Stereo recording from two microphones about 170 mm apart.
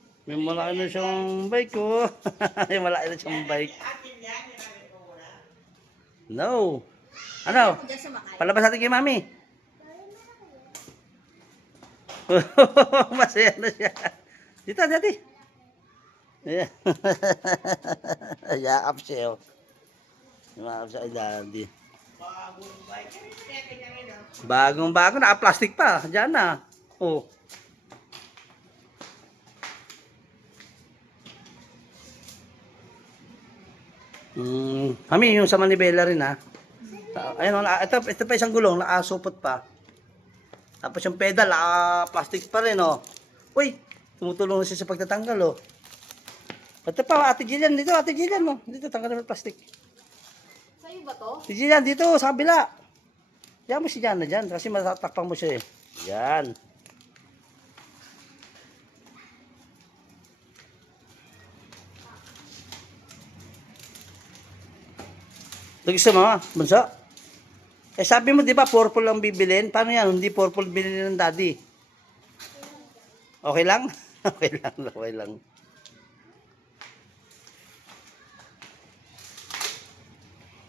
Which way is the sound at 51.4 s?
15° left (ahead or behind).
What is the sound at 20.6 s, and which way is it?
Speech, 30° left (ahead or behind).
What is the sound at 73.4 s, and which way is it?
Speech, 10° left (ahead or behind).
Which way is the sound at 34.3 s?
10° left (ahead or behind).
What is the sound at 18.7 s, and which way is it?
Speech, 40° left (ahead or behind).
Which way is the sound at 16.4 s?
10° left (ahead or behind).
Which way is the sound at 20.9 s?
40° left (ahead or behind).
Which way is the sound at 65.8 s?
10° left (ahead or behind).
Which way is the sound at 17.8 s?
20° left (ahead or behind).